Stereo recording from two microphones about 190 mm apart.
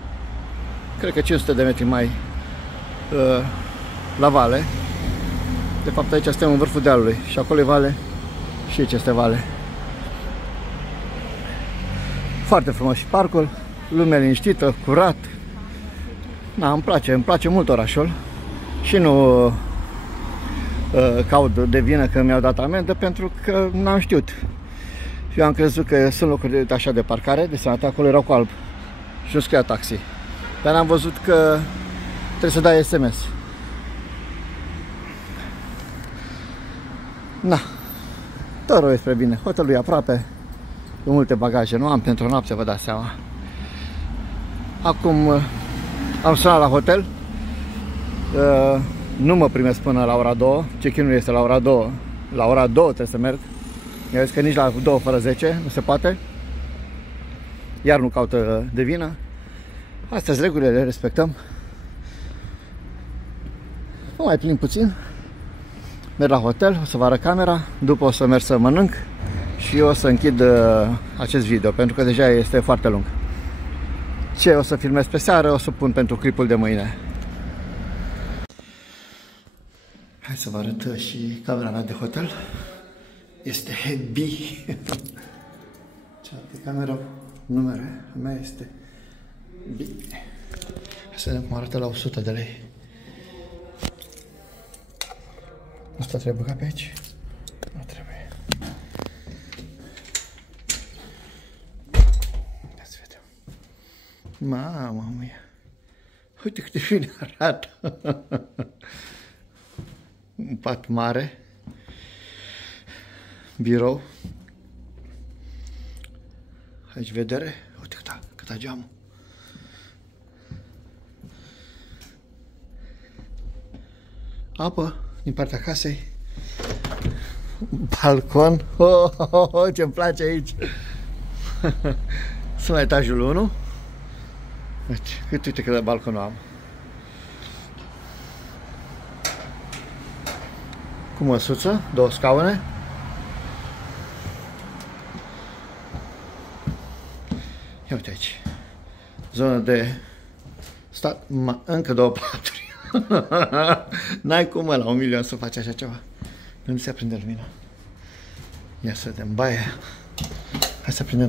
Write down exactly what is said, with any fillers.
cred că cinci sute de metri mai uh, la vale. De fapt aici suntem în vârful dealului și acolo e vale și aici este vale. Foarte frumos și parcul, lumea liniștită, curat. Da, îmi place, îmi place mult orașul și nu uh, caut de vină că mi-au dat amendă pentru că n-am știut. Eu am crezut că sunt locuri de, așa de parcare, de sănătate, acolo erau cu alb și nu scria taxi. Dar am văzut că trebuie să dai S M S. Na, tot spre bine, hotelul e aproape, cu multe bagaje, nu am pentru noapte, vă dați seama. Acum am sunat la hotel, uh, nu mă primesc până la ora două, check-in-ul este la ora două, la ora două trebuie să merg. Mi-a zis că nici la două fără zece nu se poate, iar nu caută de vină. Astea sunt regulile, le respectăm. Vă mai plimb puțin, merg la hotel, o să vă arăt camera, după o să merg să mănânc și o să închid uh, acest video, pentru că deja este foarte lung. Ce o să filmez pe seară, o să pun pentru clipul de mâine. Hai să vă arăt și camera mea de hotel. Este heavy. Cealaltă camera, numele mea este B. Hai să vedem cum arată la o sută de lei. Asta trebuie băgat pe aici? Nu trebuie. Ia să vedem. Mamă mia. Uite cât de bine arată. Un pat mare. Birou. Aici vedere. Uite câta, câta geamul. Apă din partea casei. Balcon. Oh, oh, oh, ce-mi place aici. Sunt la etajul unu. Uite, uite, uite cât de balconul am. Cu măsuță, două scaune. Ia uite aici. Zonă de stat. Ma, încă două paturi. N-ai cum, mă, la un milion să faci așa ceva. Nu se aprinde lumina. Ia să vedem baia. Hai să prindem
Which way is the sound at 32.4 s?
25° left (ahead or behind).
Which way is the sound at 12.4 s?
15° left (ahead or behind).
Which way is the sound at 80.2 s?
5° left (ahead or behind).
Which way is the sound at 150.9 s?
20° left (ahead or behind).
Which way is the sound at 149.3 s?
10° left (ahead or behind).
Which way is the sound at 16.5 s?
5° left (ahead or behind).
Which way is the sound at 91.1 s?
15° left (ahead or behind).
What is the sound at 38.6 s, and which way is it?
Speech, 15° right (ahead or behind).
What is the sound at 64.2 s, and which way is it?
Speech, 25° right (ahead or behind).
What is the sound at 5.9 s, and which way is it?
Speech, 5° left (ahead or behind).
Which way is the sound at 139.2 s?
60° left (ahead or behind).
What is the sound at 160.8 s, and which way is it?
Dishes, 10° left (ahead or behind).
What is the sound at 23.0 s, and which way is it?
Speech, 5° left (ahead or behind).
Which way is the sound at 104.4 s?
15° left (ahead or behind).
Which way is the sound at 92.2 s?
15° left (ahead or behind).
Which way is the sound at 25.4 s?
Centre (ahead or behind).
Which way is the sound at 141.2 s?
15° left (ahead or behind).